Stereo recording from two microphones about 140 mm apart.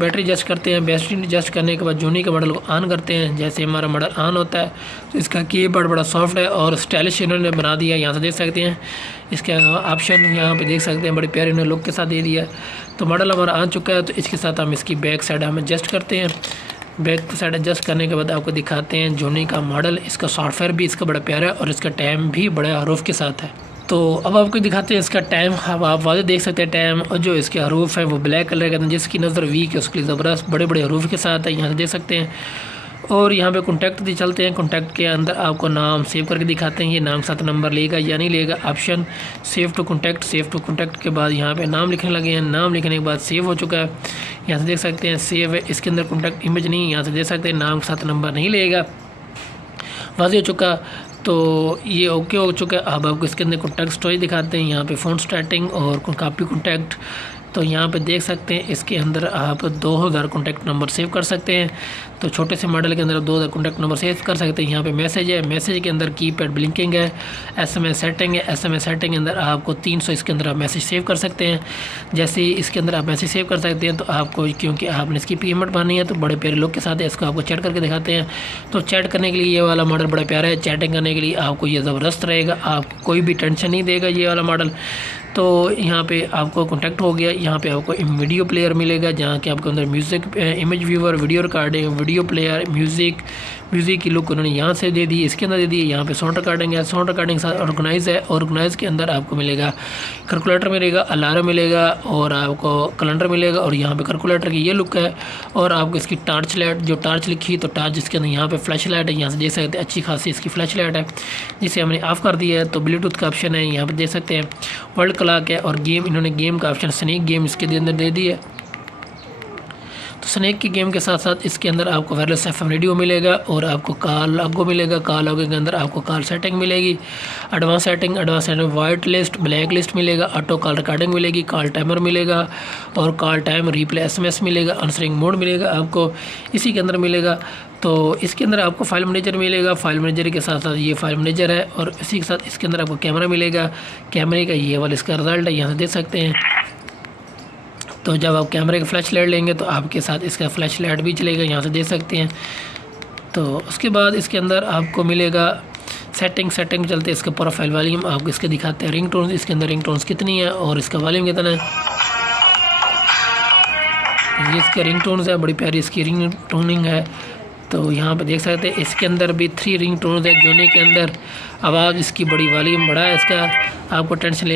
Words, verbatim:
Battery just करते हैं। Battery just करने के बाद जूनी के मॉडल को ऑन करते हैं। जैसे हमारा मॉडल ऑन होता है तो इसका कीबोर्ड बड़ा सॉफ्ट है और स्टाइलिश इन्होंने बना दिया। यहाँ से देख सकते हैं इसका ऑप्शन यहाँ पे देख सकते हैं, बड़ी प्यारी इन्होंने लुक के साथ दे दिया। तो मॉडल हमारा आ चुका है। तो इसके साथ हम इसकी बैक साइड हम एडजस्ट करते हैं। बैक साइड एडजस्ट करने के बाद आपको दिखाते हैं जूनी का मॉडल। इसका सॉफ्टवेयर भी इसका बड़ा प्यारा है और इसका टाइम भी बड़े हरूफ के साथ है। तो अब आपको दिखाते हैं इसका टाइम। अब आप वाज़े देख सकते हैं टाइम, और जो इसके हरूफ हैं वो ब्लैक कलर के हैं, जिसकी नज़र वीक है उसके लिए ज़बरदस्त बड़े बड़े हरूफ के साथ है। यहाँ से देख सकते हैं। और यहाँ पे कॉन्टैक्ट भी चलते हैं। कॉन्टैक्ट के अंदर आपको नाम सेव करके दिखाते हैं। ये नाम साथ नंबर लेगा या नहीं लेगा। Option save to contact. Save to contact के बाद यहाँ पे नाम लिखने लगे हैं। नाम लिखने के बाद सेव हो चुका है। यहाँ से देख सकते हैं सेव है। इसके अंदर कॉन्टैक्ट इमेज नहीं, यहाँ से देख सकते हैं नाम साथ नंबर नहीं लेगा, वाज़े हो चुका। तो ये ओके हो चुका है। अब आपको इसके अंदर कॉन्टैक्ट स्टोरेज दिखाते हैं। यहाँ पे फ़ोन स्टार्टिंग और कॉपी कॉन्टैक्ट। तो यहाँ पे देख सकते हैं इसके अंदर आप दो हज़ार कॉन्टैक्ट नंबर सेव कर सकते हैं। तो छोटे से मॉडल के अंदर दो हज़ार कॉन्टैक्ट नंबर सेव कर सकते हैं। यहाँ पे मैसेज है। मैसेज के अंदर कीपैड ब्लिंकिंग है। एसएमएस सेटिंग है। एसएमएस सेटिंग के अंदर आपको तीन सौ इसके अंदर आप मैसेज सेव कर सकते हैं। जैसे ही इसके अंदर आप मैसेज सेव कर सकते हैं तो आपको, क्योंकि आपने इसकी पेमेंट भरनी है तो बड़े प्यारे लोग के साथ है। इसको आपको चैट करके दिखाते हैं। तो चैट करने के लिए ये वाला मॉडल बड़ा प्यारा है। चैटिंग करने के लिए आपको ये ज़बरदस्त रहेगा। आपको कोई भी टेंशन नहीं देगा ये वाला मॉडल। तो यहाँ पे आपको कॉन्टैक्ट हो गया। यहाँ पे आपको वीडियो प्लेयर मिलेगा जहाँ के आपके अंदर music, image viewer, video recording, video player, music music की लुक उन्होंने यहाँ से दे दी, इसके अंदर दे दी। यहाँ पे साउंड रिकॉर्डिंग है। साउंड रिकॉर्डिंग साथ ऑर्गेनाइज है। ऑर्गेनाइज के अंदर आपको मिलेगा कैलकुलेटर मिलेगा, अलार्म मिलेगा और आपको कैलेंडर मिलेगा। और यहाँ पे कैलकुलेटर की ये लुक है। और आपको इसकी टार्च लाइट, जो टार्च लिखी तो टार्च इसके अंदर यहाँ पे फ्लैश लाइट है। यहाँ से देख सकते हैं अच्छी खासी इसकी फ्लैश लाइट है, जिसे हमने ऑफ़ कर दिया है। तो ब्लूटूथ का ऑप्शन है। यहाँ पर देख सकते हैं वर्ल्ड क्लॉक है। और गेम, इन्होंने गेम का ऑप्शन स्नेक गेम इसके अंदर दे दी है। तो स्नेक की गेम के साथ साथ इसके अंदर आपको वायरलेस एफ एम रेडियो मिलेगा और आपको कॉल लॉगो मिलेगा। कॉल लॉगो के अंदर आपको कॉल सेटिंग मिलेगी, advance setting, advance setting, white list, black list मिलेगा, ऑटो कॉल रिकॉर्डिंग मिलेगी, कॉल टाइमर मिलेगा और कॉल टाइम रिप्ले एसएमएस मिलेगा, आंसरिंग मोड मिलेगा आपको इसी के अंदर मिलेगा। तो इसके अंदर आपको फाइल मैनेजर मिलेगा। फाइल मैनेजर के साथ साथ ये फाइल मैनेजर है और इसी के साथ इसके अंदर आपको कैमरा मिलेगा। कैमरे का ये वाला इसका रिजल्ट है, यहाँ से देख सकते हैं। तो जब आप कैमरे का फ्लैश लाइट लेंगे तो आपके साथ इसका फ्लैश लाइट भी चलेगा, यहाँ से देख सकते हैं। तो उसके बाद इसके अंदर आपको मिलेगा सेटिंग। सेटिंग चलते इसका प्रोफाइल वॉल्यूम आपको इसके दिखाते हैं। रिंग टोन्स, इसके अंदर रिंग टोन्स कितनी है और इसका वॉल्यूम कितना है। ये इसके रिंग टोन्स है, बड़ी प्यारी इसकी रिंग टोनिंग है। तो यहाँ पे देख सकते हैं इसके अंदर भी थ्री रिंग टोन्स है। जोने के अंदर आवाज़ इसकी बड़ी वॉल्यूम बड़ा है इसका, आपको टेंशन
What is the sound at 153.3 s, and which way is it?
Speech, 5° left (ahead or behind).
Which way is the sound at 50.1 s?
5° left (ahead or behind).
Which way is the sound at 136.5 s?
5° left (ahead or behind).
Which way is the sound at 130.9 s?
5° left (ahead or behind).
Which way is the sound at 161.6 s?
25° left (ahead or behind).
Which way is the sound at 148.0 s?
5° left (ahead or behind).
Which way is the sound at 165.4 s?
10° left (ahead or behind).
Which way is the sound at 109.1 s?
5° left (ahead or behind).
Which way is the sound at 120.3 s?
5° left (ahead or behind).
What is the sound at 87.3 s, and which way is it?
A man's voice, 10° left (ahead or behind).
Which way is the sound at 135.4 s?
15° right (ahead or behind).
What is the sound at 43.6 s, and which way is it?
Speech, 10° left (ahead or behind).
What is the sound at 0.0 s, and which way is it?
A man's voice, 5° left (ahead or behind).